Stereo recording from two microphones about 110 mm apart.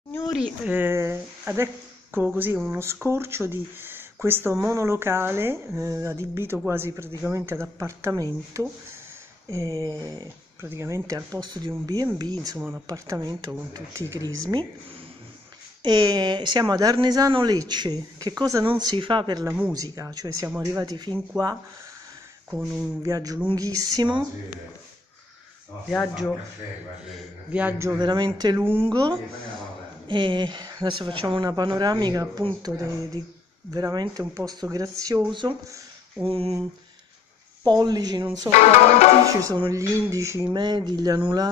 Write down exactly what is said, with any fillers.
Signori, eh, ad ecco così uno scorcio di questo monolocale eh, adibito quasi praticamente ad appartamento, eh, praticamente al posto di un bi e bi, insomma un appartamento con tutti i crismi. E siamo ad Arnesano Lecce. Che cosa non si fa per la musica? Cioè siamo arrivati fin qua con un viaggio lunghissimo, viaggio, viaggio veramente lungo. E adesso facciamo una panoramica appunto di, di veramente un posto grazioso, un pollici non so quanti, ci sono gli indici, i medi, gli anulari.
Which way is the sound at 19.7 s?
35° right (ahead or behind).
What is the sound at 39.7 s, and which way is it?
Cutlery, 30° right (ahead or behind).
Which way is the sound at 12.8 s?
30° right (ahead or behind).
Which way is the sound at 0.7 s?
20° right (ahead or behind).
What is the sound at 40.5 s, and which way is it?
Speech, 40° right (ahead or behind).